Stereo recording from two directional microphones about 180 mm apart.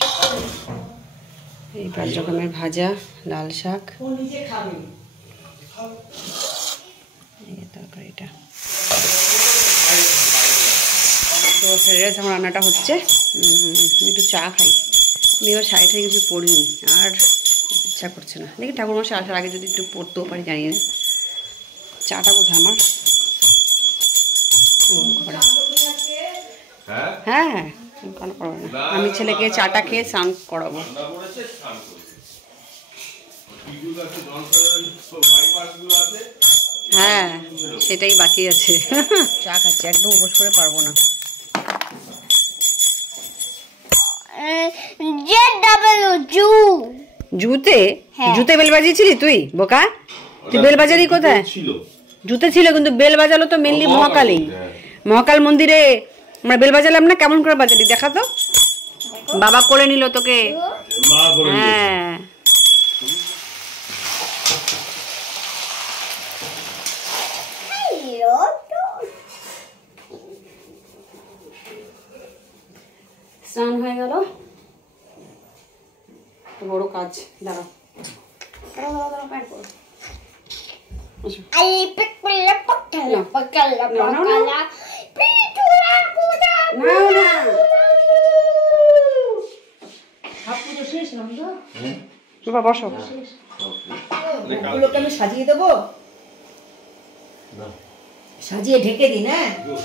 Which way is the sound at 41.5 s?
5° right (ahead or behind).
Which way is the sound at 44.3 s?
10° left (ahead or behind).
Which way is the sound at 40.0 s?
10° right (ahead or behind).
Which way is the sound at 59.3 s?
5° left (ahead or behind).